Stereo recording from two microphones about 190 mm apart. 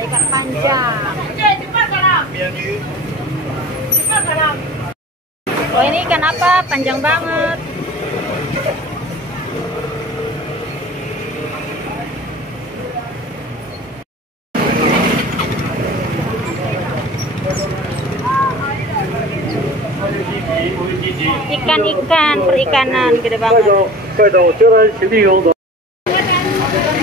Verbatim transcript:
Ikan panjang. Oh, ini ikan apa? Panjang banget. Ikan-ikan perikanan gede banget.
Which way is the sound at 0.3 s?
20° right (ahead or behind).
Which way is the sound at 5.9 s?
10° right (ahead or behind).